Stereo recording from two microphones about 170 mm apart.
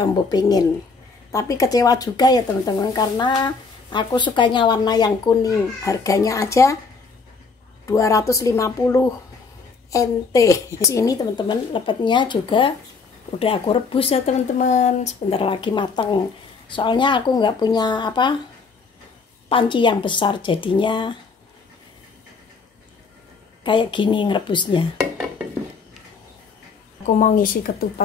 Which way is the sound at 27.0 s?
50° left (ahead or behind).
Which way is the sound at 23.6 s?
30° left (ahead or behind).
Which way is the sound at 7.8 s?
20° left (ahead or behind).